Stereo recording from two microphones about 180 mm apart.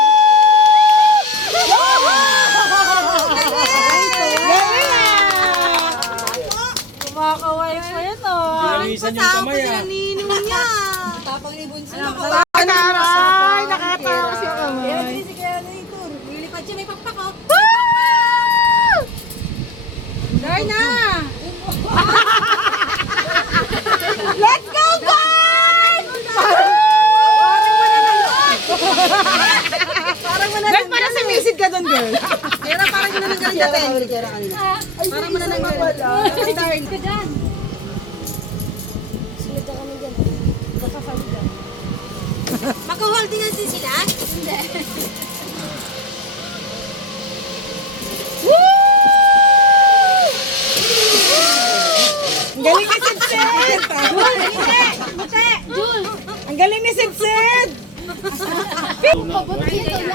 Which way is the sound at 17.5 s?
10° left (ahead or behind).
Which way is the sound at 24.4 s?
15° left (ahead or behind).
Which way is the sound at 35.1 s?
5° left (ahead or behind).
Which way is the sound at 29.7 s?
Centre (ahead or behind).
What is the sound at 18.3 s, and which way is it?
Music, 10° left (ahead or behind).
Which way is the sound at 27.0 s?
10° left (ahead or behind).